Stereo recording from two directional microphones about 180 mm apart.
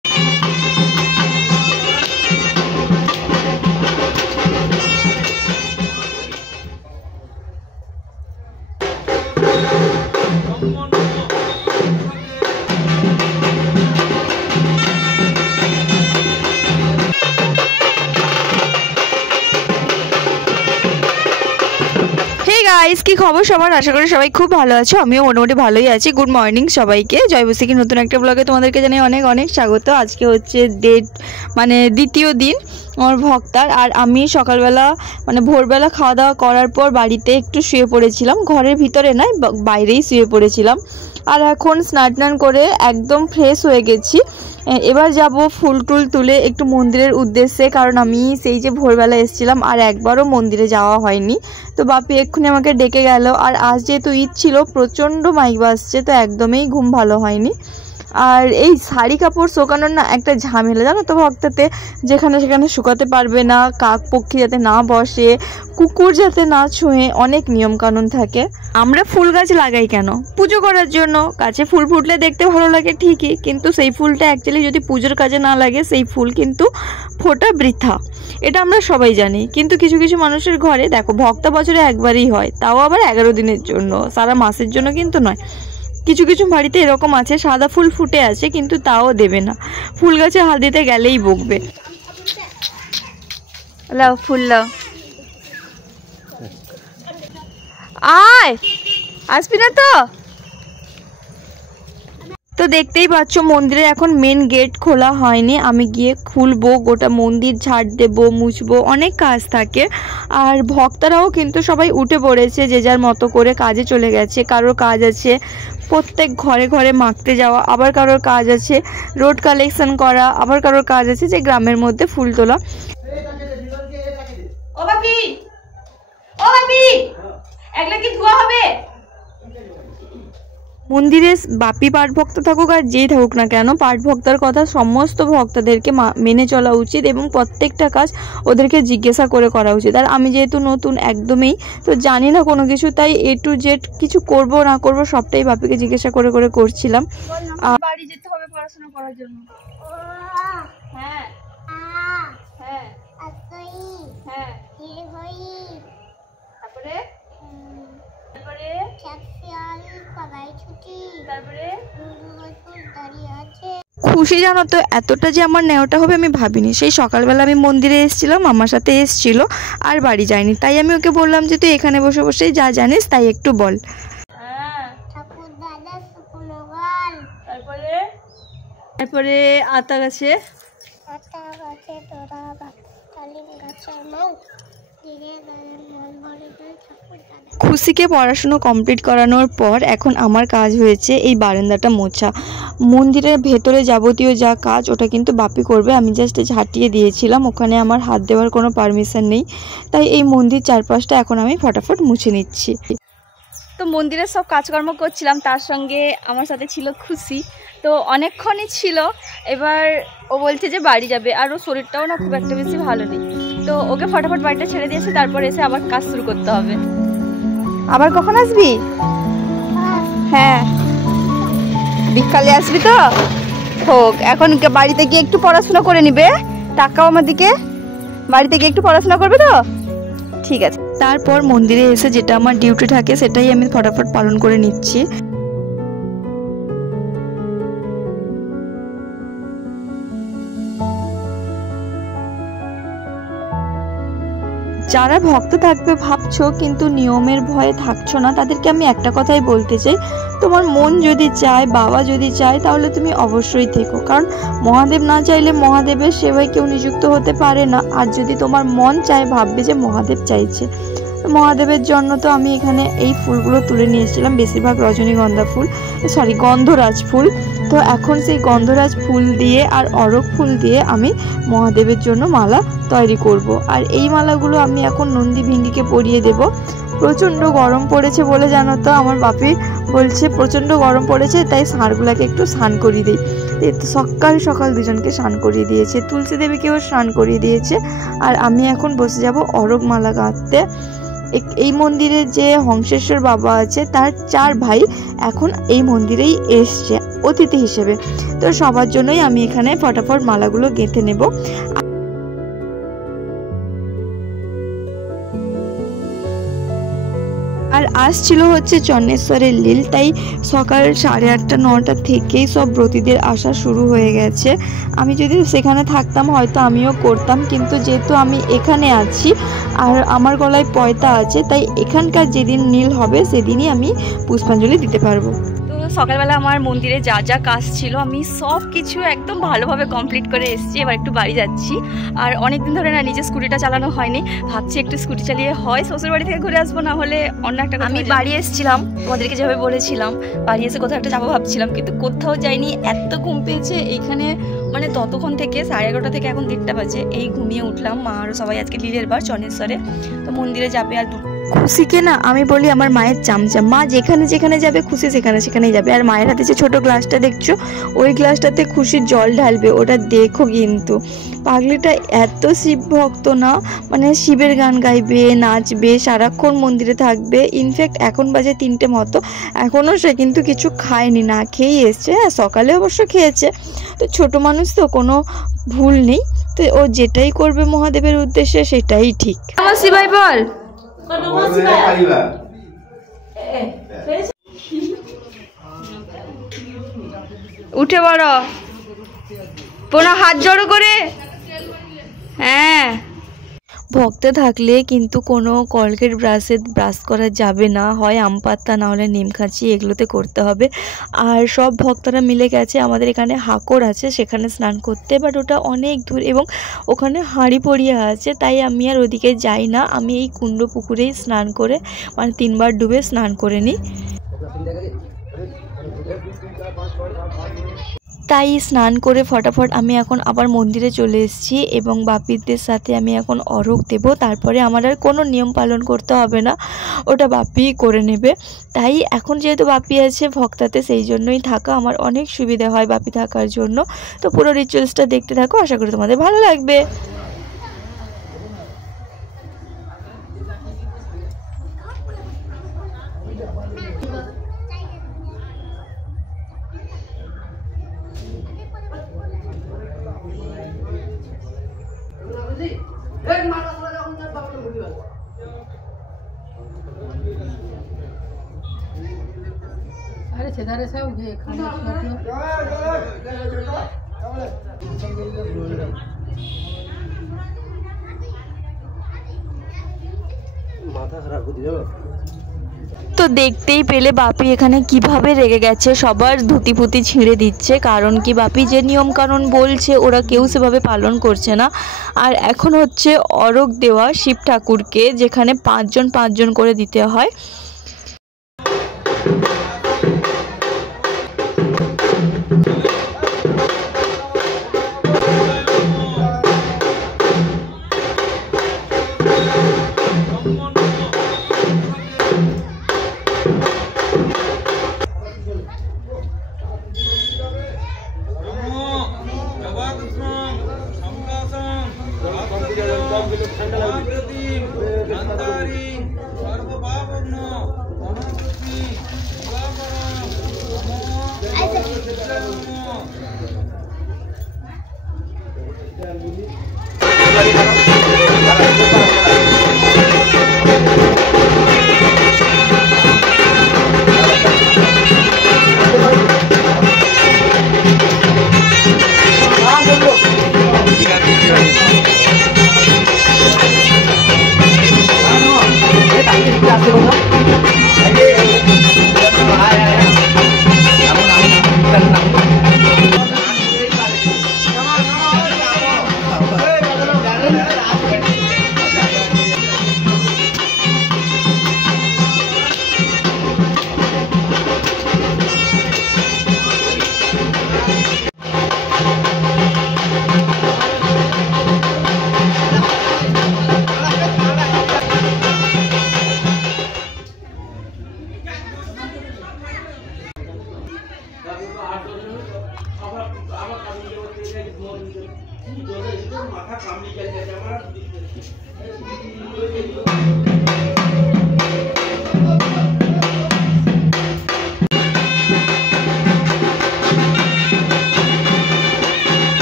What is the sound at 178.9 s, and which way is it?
Speech, 80° left.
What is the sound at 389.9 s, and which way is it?
A man's voice, 5° left (ahead or behind).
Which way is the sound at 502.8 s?
10° left (ahead or behind).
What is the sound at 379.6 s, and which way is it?
A woman's voice, centre (ahead or behind).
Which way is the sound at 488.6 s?
10° left (ahead or behind).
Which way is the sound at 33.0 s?
35° right (ahead or behind).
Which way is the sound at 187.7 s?
55° right (ahead or behind).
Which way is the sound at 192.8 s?
15° right (ahead or behind).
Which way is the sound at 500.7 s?
10° left (ahead or behind).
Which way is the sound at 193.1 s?
25° right (ahead or behind).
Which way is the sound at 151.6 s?
5° right (ahead or behind).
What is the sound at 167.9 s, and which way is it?
Speech, 60° right (ahead or behind).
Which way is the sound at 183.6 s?
60° left (ahead or behind).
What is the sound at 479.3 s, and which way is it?
Speech, 35° right (ahead or behind).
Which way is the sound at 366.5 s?
30° right (ahead or behind).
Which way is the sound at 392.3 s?
Centre (ahead or behind).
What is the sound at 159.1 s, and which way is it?
A child's voice, centre (ahead or behind).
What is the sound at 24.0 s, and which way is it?
Speech, 75° right (ahead or behind).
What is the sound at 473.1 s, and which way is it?
Speech, 70° right (ahead or behind).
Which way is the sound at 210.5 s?
5° left (ahead or behind).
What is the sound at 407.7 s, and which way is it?
Speech, 40° right (ahead or behind).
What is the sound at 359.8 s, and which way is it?
A woman's voice, 45° right (ahead or behind).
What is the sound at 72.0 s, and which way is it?
Speech, 30° right (ahead or behind).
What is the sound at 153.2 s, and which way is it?
A child's voice, centre (ahead or behind).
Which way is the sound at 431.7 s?
40° right (ahead or behind).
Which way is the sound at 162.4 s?
Centre (ahead or behind).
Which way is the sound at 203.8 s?
5° left (ahead or behind).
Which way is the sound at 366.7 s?
45° right (ahead or behind).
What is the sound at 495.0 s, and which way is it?
Music, 10° left (ahead or behind).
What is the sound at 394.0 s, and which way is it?
Speech, 55° right (ahead or behind).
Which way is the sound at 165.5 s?
45° right (ahead or behind).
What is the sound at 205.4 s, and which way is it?
A woman's voice, 20° left (ahead or behind).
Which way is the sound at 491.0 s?
10° left (ahead or behind).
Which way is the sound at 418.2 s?
50° right (ahead or behind).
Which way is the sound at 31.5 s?
60° right (ahead or behind).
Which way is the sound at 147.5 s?
25° right (ahead or behind).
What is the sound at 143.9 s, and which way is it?
Speech, 25° right (ahead or behind).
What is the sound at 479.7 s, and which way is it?
Speech, 45° right (ahead or behind).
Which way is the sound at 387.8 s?
5° left (ahead or behind).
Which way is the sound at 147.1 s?
10° right (ahead or behind).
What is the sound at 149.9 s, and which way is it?
A child's voice, centre (ahead or behind).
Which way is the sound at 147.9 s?
45° right (ahead or behind).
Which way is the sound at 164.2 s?
60° right (ahead or behind).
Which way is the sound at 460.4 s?
20° left (ahead or behind).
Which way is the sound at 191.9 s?
30° right (ahead or behind).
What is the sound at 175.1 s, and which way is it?
Child singing, centre (ahead or behind).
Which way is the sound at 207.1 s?
10° right (ahead or behind).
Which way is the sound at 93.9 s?
5° left (ahead or behind).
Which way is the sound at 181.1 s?
Centre (ahead or behind).